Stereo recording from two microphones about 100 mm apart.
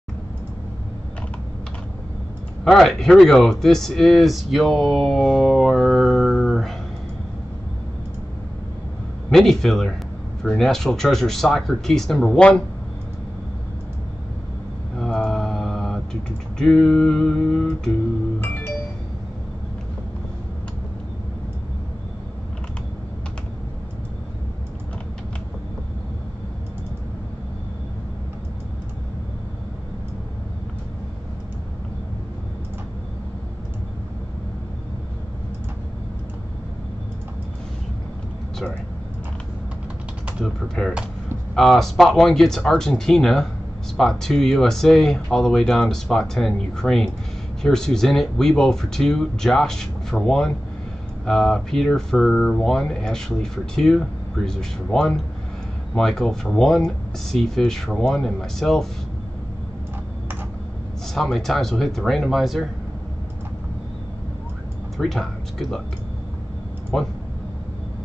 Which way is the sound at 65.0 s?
5° left (ahead or behind).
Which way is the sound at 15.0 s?
5° left (ahead or behind).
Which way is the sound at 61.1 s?
Centre (ahead or behind).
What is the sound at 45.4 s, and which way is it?
Speech, 5° left (ahead or behind).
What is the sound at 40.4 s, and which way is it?
Speech, 5° left (ahead or behind).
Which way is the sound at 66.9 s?
5° left (ahead or behind).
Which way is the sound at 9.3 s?
5° left (ahead or behind).